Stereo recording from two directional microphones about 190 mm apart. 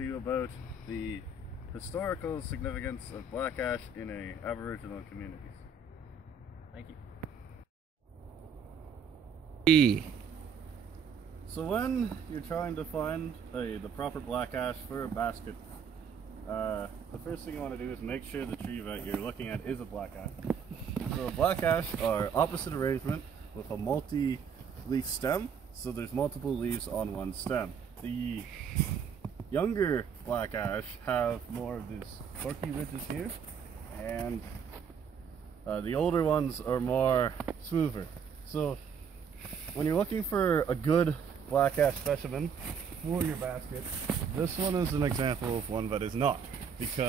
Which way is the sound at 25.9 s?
10° left (ahead or behind).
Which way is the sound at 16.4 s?
15° left (ahead or behind).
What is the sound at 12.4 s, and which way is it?
Speech, 15° left (ahead or behind).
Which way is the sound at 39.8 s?
15° left (ahead or behind).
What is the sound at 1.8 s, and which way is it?
Speech, 10° left (ahead or behind).